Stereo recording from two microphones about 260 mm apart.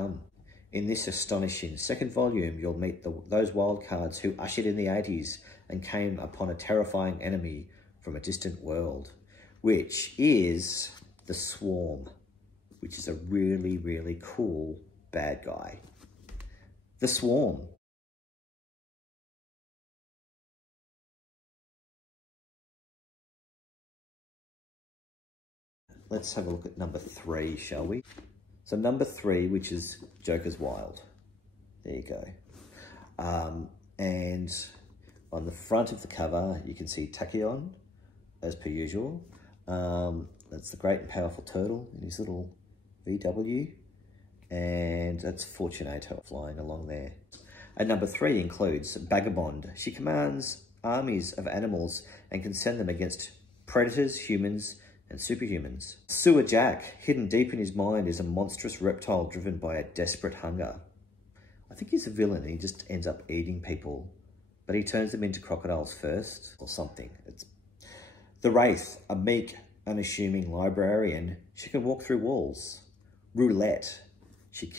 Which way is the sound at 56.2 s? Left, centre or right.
Centre.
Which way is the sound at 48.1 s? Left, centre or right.
Centre.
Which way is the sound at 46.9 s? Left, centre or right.
Centre.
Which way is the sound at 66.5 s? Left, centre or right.
Centre.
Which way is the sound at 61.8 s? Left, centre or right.
Centre.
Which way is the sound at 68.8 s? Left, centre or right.
Centre.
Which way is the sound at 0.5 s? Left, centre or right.
Centre.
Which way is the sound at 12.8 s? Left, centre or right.
Centre.